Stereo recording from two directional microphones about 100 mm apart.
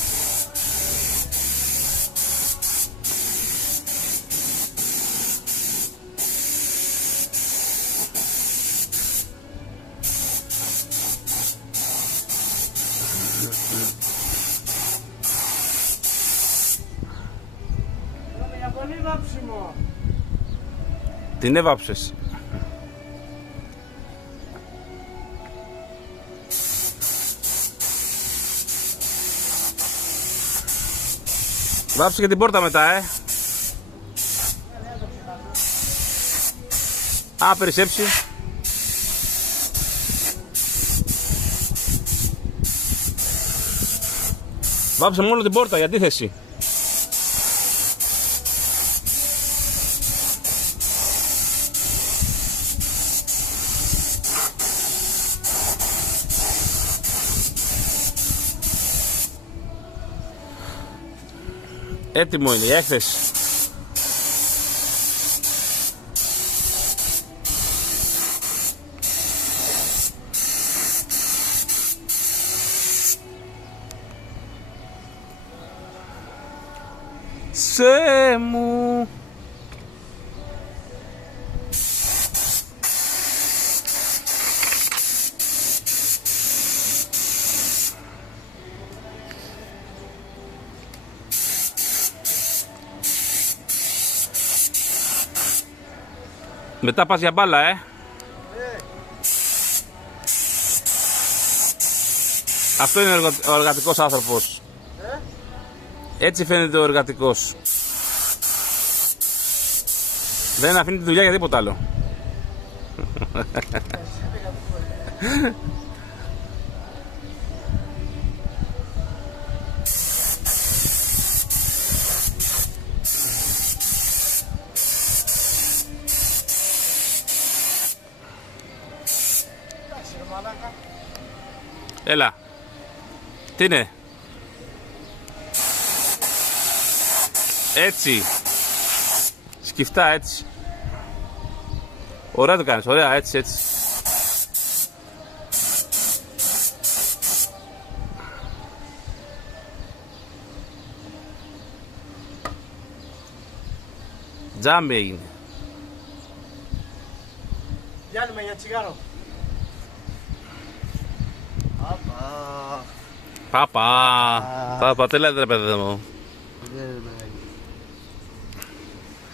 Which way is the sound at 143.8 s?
Centre (ahead or behind).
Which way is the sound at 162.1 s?
5° left (ahead or behind).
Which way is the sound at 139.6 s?
30° left (ahead or behind).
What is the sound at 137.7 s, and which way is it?
Speech, 20° left (ahead or behind).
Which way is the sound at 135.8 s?
20° right (ahead or behind).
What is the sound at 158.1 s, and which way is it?
Speech, 10° left (ahead or behind).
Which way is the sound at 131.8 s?
20° left (ahead or behind).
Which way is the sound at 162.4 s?
5° right (ahead or behind).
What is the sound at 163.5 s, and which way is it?
A man's voice, 10° left (ahead or behind).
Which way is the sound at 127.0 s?
Centre (ahead or behind).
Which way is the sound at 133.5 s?
15° left (ahead or behind).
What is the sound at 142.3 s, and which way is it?
Speech, 30° left (ahead or behind).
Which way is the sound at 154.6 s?
25° left (ahead or behind).